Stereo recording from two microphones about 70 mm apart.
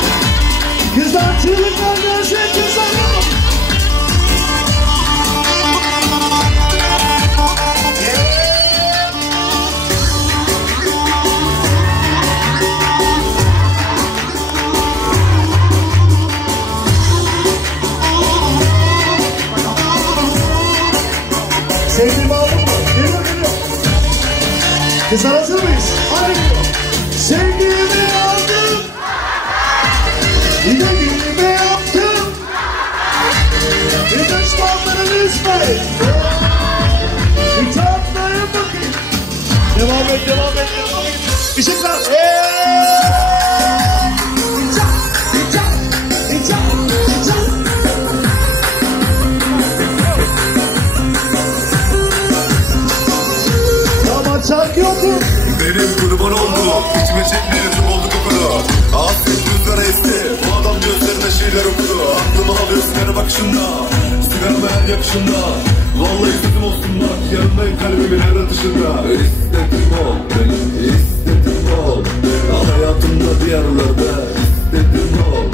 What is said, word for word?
Kızlar çığlıklar gelsin kızlar. Sevdiğimi aldın mı? Geliyor geliyor. Kızlar hazır mıyız? Hadi gidiyor. Sevdiğimi aldım. Dilediğimi yaptım. Bir düşmanların üzmeyin. İthaatlayın bakayım. Devam et, devam et, devam et. Işıklar. Çak yokum. Benim kurban oldu. İçime çekmeyetim oldu kokunu. Affet rüzgar esti. Bu adam gözlerine şeyler okudu. Aklımı alıyor sigara bakışında. Sigarama her yakışında. Vallahi sözüm olsun bak. Yanındayım kalbimin her atışında. İstedim ol benim. İstedim ol. Hayatımda diyarlarda. İstedim ol.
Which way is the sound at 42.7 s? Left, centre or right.
Right.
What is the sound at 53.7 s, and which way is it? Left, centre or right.
Music, right.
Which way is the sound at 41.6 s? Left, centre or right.
Right.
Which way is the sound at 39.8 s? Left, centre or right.
Right.